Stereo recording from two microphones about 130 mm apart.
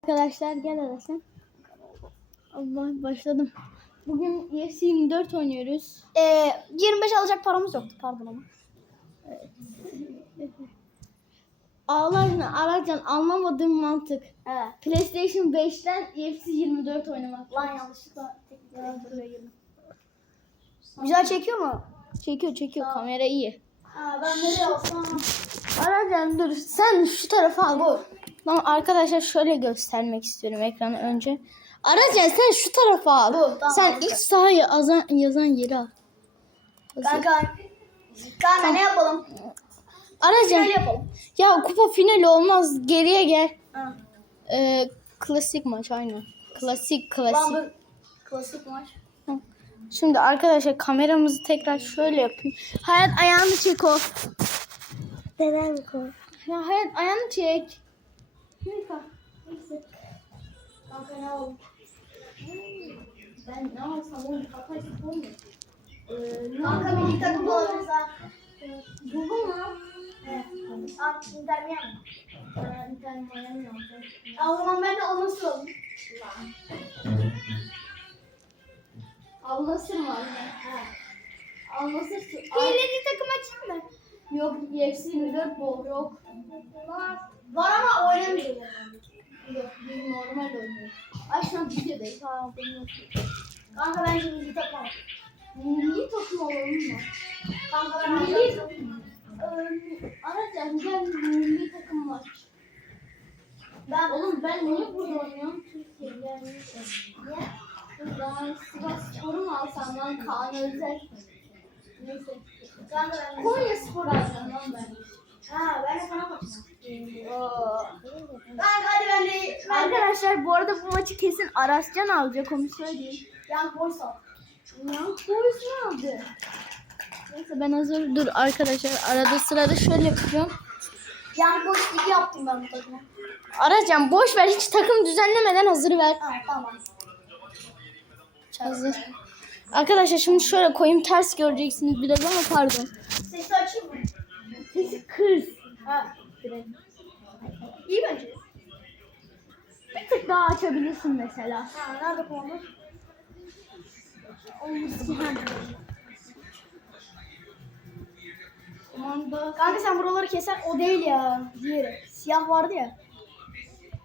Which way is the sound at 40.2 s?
35° left (ahead or behind).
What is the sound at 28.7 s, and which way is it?
A woman's voice, 5° left (ahead or behind).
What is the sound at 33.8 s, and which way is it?
A woman's voice, 25° left (ahead or behind).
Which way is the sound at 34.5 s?
50° left (ahead or behind).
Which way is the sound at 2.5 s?
15° right (ahead or behind).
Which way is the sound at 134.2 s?
5° left (ahead or behind).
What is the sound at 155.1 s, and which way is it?
Speech, 10° right (ahead or behind).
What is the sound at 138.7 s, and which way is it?
A woman's voice, 20° left (ahead or behind).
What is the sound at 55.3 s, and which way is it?
A child's voice, 45° left (ahead or behind).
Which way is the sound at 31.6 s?
40° left (ahead or behind).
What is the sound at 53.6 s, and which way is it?
A woman's voice, 30° left (ahead or behind).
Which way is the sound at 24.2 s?
10° left (ahead or behind).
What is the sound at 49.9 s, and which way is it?
A woman's voice, 25° left (ahead or behind).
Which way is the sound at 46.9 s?
35° left (ahead or behind).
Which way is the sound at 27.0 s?
40° left (ahead or behind).